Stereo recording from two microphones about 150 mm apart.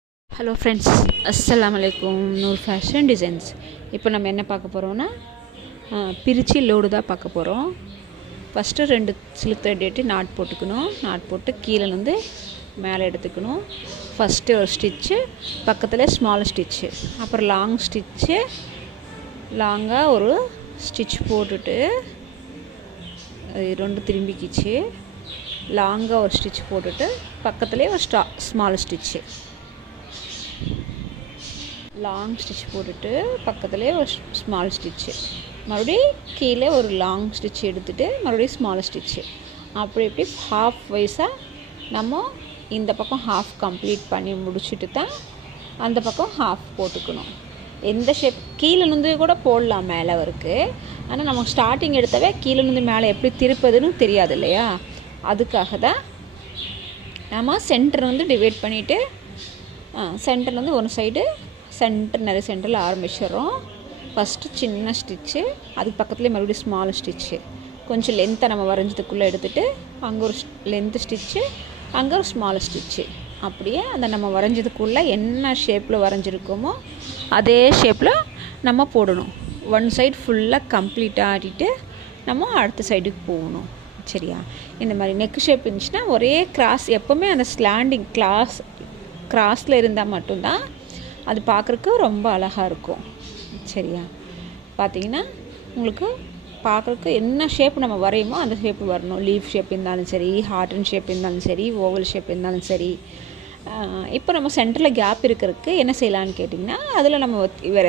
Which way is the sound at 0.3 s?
60° right (ahead or behind).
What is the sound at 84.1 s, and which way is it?
A woman's voice, 55° right (ahead or behind).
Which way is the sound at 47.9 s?
45° right (ahead or behind).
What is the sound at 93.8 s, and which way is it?
A woman's voice, 55° right (ahead or behind).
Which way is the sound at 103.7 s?
50° right (ahead or behind).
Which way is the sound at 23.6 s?
60° right (ahead or behind).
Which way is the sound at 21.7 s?
60° right (ahead or behind).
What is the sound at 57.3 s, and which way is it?
A woman's voice, 50° right (ahead or behind).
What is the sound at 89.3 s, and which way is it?
A woman's voice, 60° right (ahead or behind).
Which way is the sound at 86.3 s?
60° right (ahead or behind).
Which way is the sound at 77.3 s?
90° right.